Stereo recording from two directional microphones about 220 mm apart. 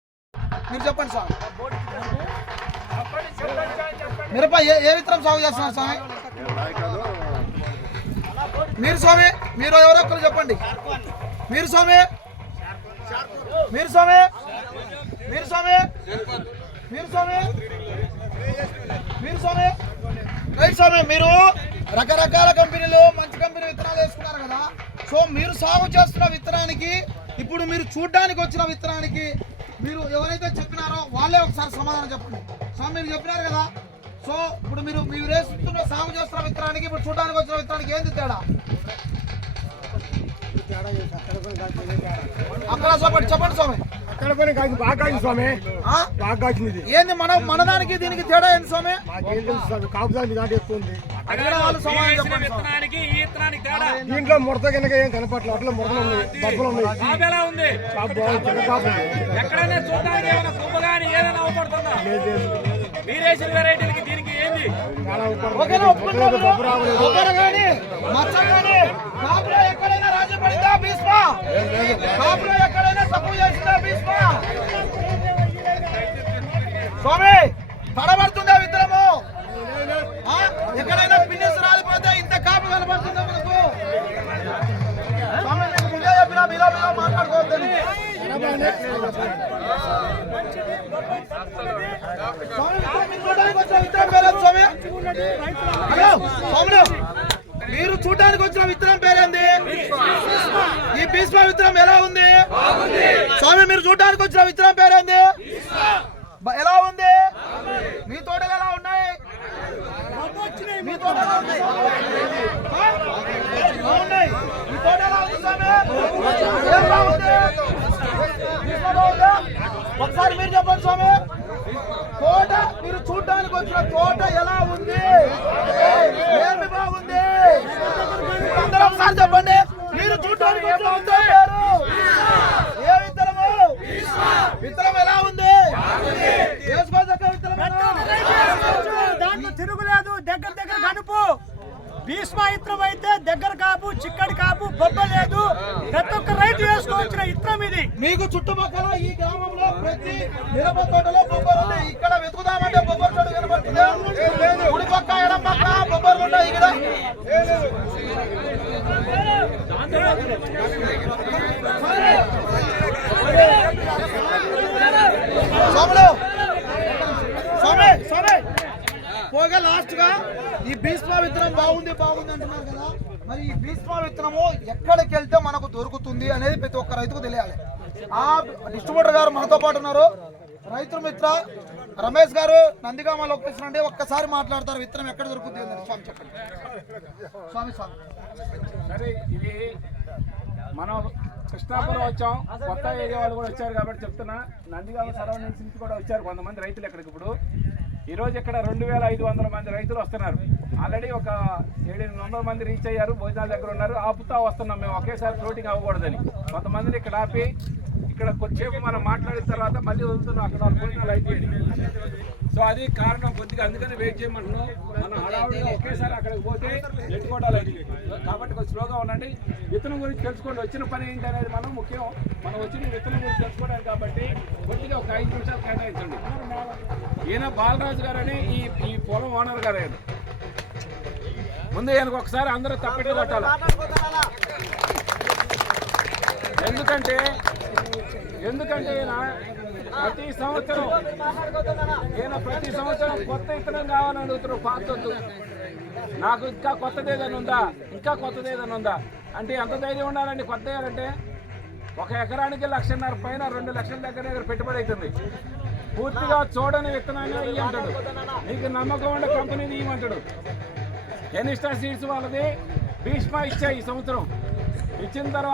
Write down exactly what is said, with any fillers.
మీరు చెప్పండి సార్. మిరప ఏ ఏ విత్తనం సాగు చేస్తున్నారు స్వామి మీరు? స్వామి మీరు ఎవరో ఒక్కరు చెప్పండి. మీరు స్వామి మీరు స్వామి మీరు స్వామి మీరు స్వామి మీరు స్వామి రైట్ స్వామి. మీరు రకరకాల కంపెనీలు మంచి కంపెనీ విత్తనాలు వేసుకున్నారు కదా. సో మీరు సాగు చేస్తున్న విత్తనానికి ఇప్పుడు మీరు చూడ్డానికి వచ్చిన విత్తనానికి మీరు ఎవరైతే చెప్పినారో వాళ్ళే ఒకసారి సమాధానం చెప్పండి. స్వామి మీరు చెప్పినారు కదా. సో ఇప్పుడు మీరు మీరు వేస్తున్న సాగు చేస్తున్న విత్తనానికి ఇప్పుడు చూడడానికి వచ్చిన విత్తనానికి ఏంది తేడా? అక్కడ చెప్పండి స్వామి. అక్కడ పని కాదు బాగా కాదు స్వామి, బాగా కాదు. ఏంది మన మనదానికి దీనికి తేడా ఏంది స్వామి? కాపుదానికి దాటి ఎక్కువ ఉంది. దీంట్లో ముడత కనుక ఏం కనపట్లేదు. అట్లా ముడతలు ఉన్నాయి, బొబ్బలు ఉన్నాయి. ఎక్కడైనా రాజీ పడిందా భీష్మ? ఎక్కడైనా తప్పు చేసిందా భీష్మ? స్వామి తడబడుతుందా విత్తనము? ఎక్కడైనా పిన్నిస్ రాలిపోతే ఇంత కాపు కనబడుతుందా మనకు? స్వామి మీకు ముందే చెప్పినా మీలో మీలో మాట్లాడుకోవద్దని. మీరు చూడడానికి వచ్చిన విత్తనం పేరేంది? ఈ భీష్మ విత్తనం ఎలా ఉంది స్వామి? మీరు చూడడానికి వచ్చిన విత్తనం పేరేంది? ఎలా ఉంది? మీ తోటలు ఎలా ఉన్నాయి? మీ తోట ఉన్నాయి. మీ తోట ఎలా ఉంది స్వామి? ఒకసారి మీరు చెప్పండి స్వామి. తోట మీరు చూడడానికి వచ్చిన తోట ఎలా ఉంది? ఏమి బాగుంది? అందరూ ఒకసారి చెప్పండి. మీరు చూడడానికి వచ్చిన విత్తనం పేరు ఏ విత్తనము? విత్తనం ఎలా ఉంది? వేసుకోదగ్గ విత్తనం, దాంట్లో తిరుగులేదు. దగ్గర దగ్గర కనుపు. భీష్మ ఇత్రం అయితే దగ్గర కాపు, చిక్కడి కాపు, బొబ్బ లేదు. ప్రతి ఒక్క రైతు వేసుకోవచ్చిన ఇత్రం ఇది. మీకు చుట్టుపక్కల ఈ గ్రామంలో ప్రతి మిరప తోటలో బొబ్బలు ఉంటాయి. ఇక్కడ వెతుకుదామంటే బొబ్బరు తోట కనబడుతుందా? కుడి పక్క ఎడం పక్క బొబ్బర్లు ఉంటాయి. ఇక్కడ స్వామి స్వామి పోగా లాస్ట్ గా ఈ భీష్మ విత్తనం బాగుంది బాగుంది అంటున్నారు కదా. మరి ఈ భీష్మ విత్తనము ఎక్కడికి వెళ్తే మనకు దొరుకుతుంది అనేది ప్రతి ఒక్క రైతుకు తెలియాలి. ఆ డిస్ట్రిబ్యూటర్ గారు మనతో పాటు ఉన్నారు. రైతు మిత్ర రమేష్ గారు నందిగామ లొకేషన్ అండి. ఒక్కసారి మాట్లాడతారు విత్తనం ఎక్కడ దొరుకుతుంది అని. స్వామి చెప్పండి. స్వామి స్వామి సరే, ఇది మనం కృష్ణాపురం వచ్చాం, కొత్త ఏరియా వాళ్ళు కూడా వచ్చారు కాబట్టి చెప్తున్నా. నందిగామ సరౌండింగ్స్ నుంచి కూడా వచ్చారు కొంతమంది రైతులు ఇక్కడికి. ఇప్పుడు ఈరోజు ఇక్కడ రెండు వేల ఐదు వందల మంది రైతులు వస్తున్నారు. ఆల్రెడీ ఒక ఏడెనిమిది వందల మంది రీచ్ అయ్యారు, భోజనాల దగ్గర ఉన్నారు. ఆపుతా వస్తున్నాం మేము, ఒకేసారి ఫ్లోటింగ్ అవ్వకూడదని. కొంతమందిని ఇక్కడ ఆపి ఇక్కడ కొద్దిసేపు మనం మాట్లాడిన తర్వాత మళ్ళీ వదులుతున్నాం అక్కడ భోజనాలు అయిపోయాయి. సో అది కారణం కొద్దిగా, అందుకని వెయిట్ చేయమంటున్నాం. మనం హడావుడిగా ఒకేసారి అక్కడికి పోతే ఎట్టుకోవడాలి అది. కాబట్టి కొంచెం స్లోగా ఉండండి. విత్తనం గురించి తెలుసుకోండి. వచ్చిన పని ఏంటి అనేది మనం ముఖ్యం. మనం వచ్చిన విత్తనం గురించి తెలుసుకోవడానికి కాబట్టి కొద్దిగా ఒక ఐదు నిమిషాలు కేటాయించండి. ఈయన బాలరాజు గారు అని ఈ ఈ పొలం ఓనర్ గారు. ఆయన ముందు ఈయనకు ఒకసారి అందరూ తప్పెట్లు కొట్టాలి. ఎందుకంటే ఎందుకంటే ఈయన ప్రతి సంవత్సరం ఈయన ప్రతి సంవత్సరం కొత్త ఇత్తనం కావాలని అడుగుతారు. పాతొద్దు, నాకు ఇంకా కొత్తది ఏదైనా ఉందా, ఇంకా కొత్తది ఏదైనా ఉందా అంటే ఎంత ధైర్యం ఉండాలండి. కొత్త అంటే ఒక ఎకరానికి లక్షన్నర పైన రెండు లక్షల దగ్గర దగ్గర పెట్టుబడి అవుతుంది. పూర్తిగా చూడని విత్తనాన్ని ఇవ్వమంటాడు. నీకు నమ్మకం ఉండే కంపెనీని ఇవ్వమంటాడు. ఎనిస్టా సీడ్స్ వాళ్ళది భీష్మ ఇచ్చాయి ఈ సంవత్సరం. ఇచ్చిన తర్వాత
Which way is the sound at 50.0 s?
15° left (ahead or behind).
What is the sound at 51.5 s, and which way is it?
Speech, 10° left (ahead or behind).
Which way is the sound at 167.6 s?
35° left (ahead or behind).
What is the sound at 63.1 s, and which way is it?
Speech, 55° left (ahead or behind).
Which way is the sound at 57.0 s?
55° left (ahead or behind).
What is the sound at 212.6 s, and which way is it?
Speech, 55° left (ahead or behind).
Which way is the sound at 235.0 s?
20° left (ahead or behind).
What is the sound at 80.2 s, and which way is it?
Music, 30° left (ahead or behind).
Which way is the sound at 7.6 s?
50° left (ahead or behind).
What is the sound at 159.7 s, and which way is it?
Chatter, 50° left (ahead or behind).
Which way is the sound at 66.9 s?
40° left (ahead or behind).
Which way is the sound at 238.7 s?
5° left (ahead or behind).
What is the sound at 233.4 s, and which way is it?
Speech, 20° left (ahead or behind).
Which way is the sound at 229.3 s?
20° right (ahead or behind).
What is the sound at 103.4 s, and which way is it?
Speech, 50° left (ahead or behind).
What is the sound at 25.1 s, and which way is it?
Speech, 40° left (ahead or behind).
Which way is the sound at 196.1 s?
5° right (ahead or behind).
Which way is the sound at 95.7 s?
50° left (ahead or behind).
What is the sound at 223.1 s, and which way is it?
Speech, 35° right (ahead or behind).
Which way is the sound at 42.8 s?
20° right (ahead or behind).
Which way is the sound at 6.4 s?
10° left (ahead or behind).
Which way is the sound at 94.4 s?
50° left (ahead or behind).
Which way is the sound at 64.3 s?
55° left (ahead or behind).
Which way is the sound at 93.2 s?
40° left (ahead or behind).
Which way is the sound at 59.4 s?
55° left (ahead or behind).